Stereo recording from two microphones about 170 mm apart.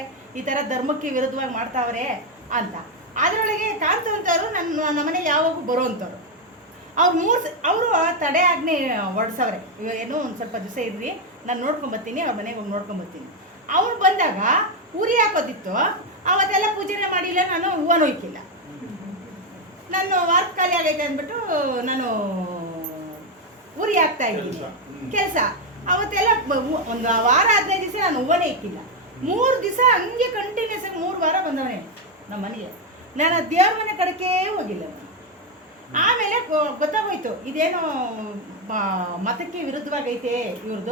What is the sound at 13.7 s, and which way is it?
A woman's voice, 50° right (ahead or behind).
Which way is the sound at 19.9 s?
50° right (ahead or behind).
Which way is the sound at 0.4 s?
50° right (ahead or behind).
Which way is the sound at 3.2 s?
50° right (ahead or behind).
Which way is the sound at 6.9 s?
50° right (ahead or behind).